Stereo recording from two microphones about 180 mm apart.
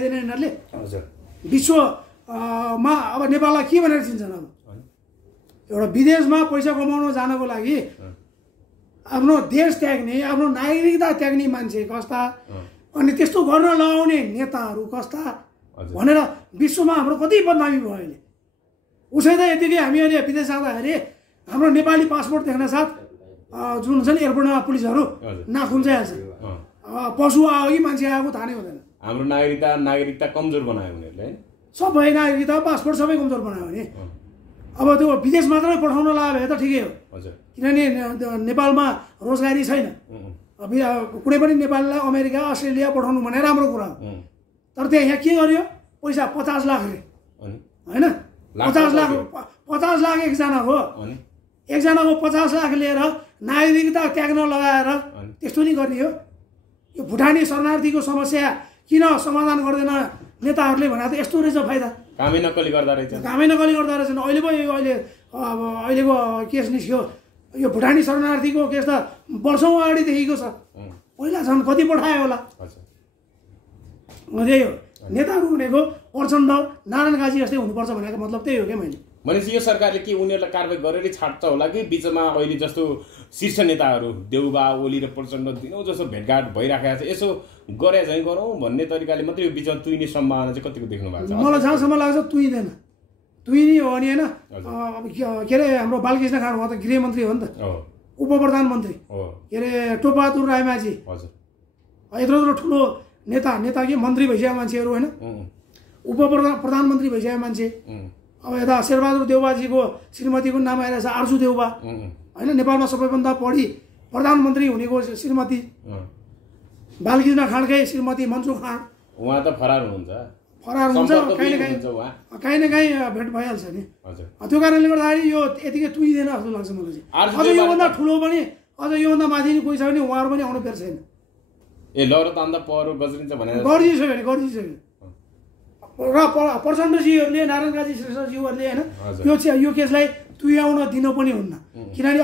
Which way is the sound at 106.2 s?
5° right (ahead or behind).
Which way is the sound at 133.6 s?
5° right (ahead or behind).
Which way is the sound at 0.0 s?
5° right (ahead or behind).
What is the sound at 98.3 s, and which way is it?
A man's voice, centre (ahead or behind).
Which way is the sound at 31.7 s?
5° left (ahead or behind).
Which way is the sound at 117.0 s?
5° left (ahead or behind).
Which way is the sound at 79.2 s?
60° left (ahead or behind).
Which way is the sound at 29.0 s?
80° left.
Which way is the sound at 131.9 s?
70° left (ahead or behind).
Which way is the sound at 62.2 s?
70° left (ahead or behind).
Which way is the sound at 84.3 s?
65° left (ahead or behind).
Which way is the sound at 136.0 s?
Centre (ahead or behind).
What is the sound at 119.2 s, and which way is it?
A man's voice, 65° left (ahead or behind).